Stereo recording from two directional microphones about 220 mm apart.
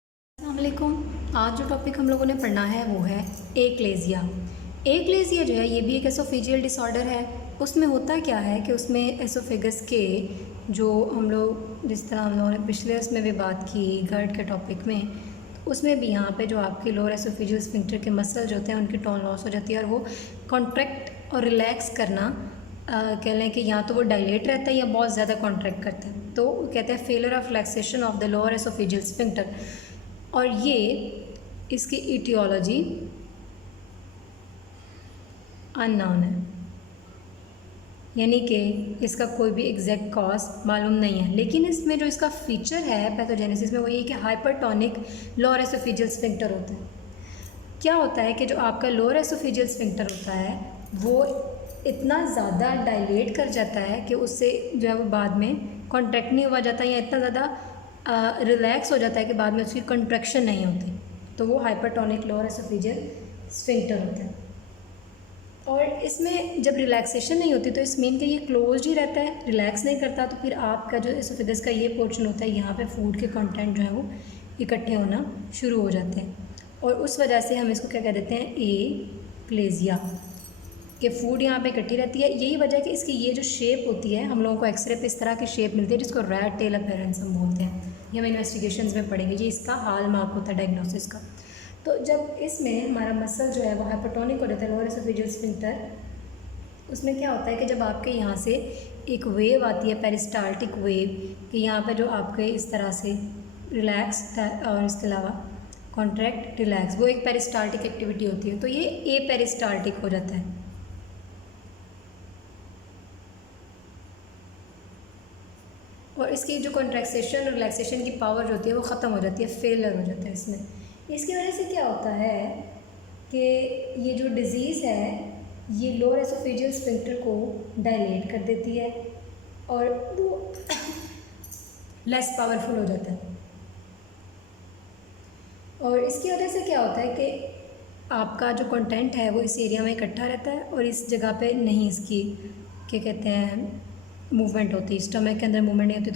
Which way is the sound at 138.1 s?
55° left (ahead or behind).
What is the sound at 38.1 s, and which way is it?
A woman's voice, 50° left (ahead or behind).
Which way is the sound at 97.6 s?
55° left (ahead or behind).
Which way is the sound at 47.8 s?
55° left (ahead or behind).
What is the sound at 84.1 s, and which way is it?
A woman's voice, 50° left (ahead or behind).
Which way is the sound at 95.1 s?
55° left (ahead or behind).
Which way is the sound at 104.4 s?
50° left (ahead or behind).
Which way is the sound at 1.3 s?
50° left (ahead or behind).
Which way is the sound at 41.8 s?
55° left (ahead or behind).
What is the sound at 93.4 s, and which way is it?
A woman's voice, 50° left (ahead or behind).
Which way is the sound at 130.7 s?
55° left (ahead or behind).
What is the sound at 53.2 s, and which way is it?
A woman's voice, 55° left (ahead or behind).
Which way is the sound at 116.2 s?
55° left (ahead or behind).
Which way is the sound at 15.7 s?
55° left (ahead or behind).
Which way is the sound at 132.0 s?
55° left (ahead or behind).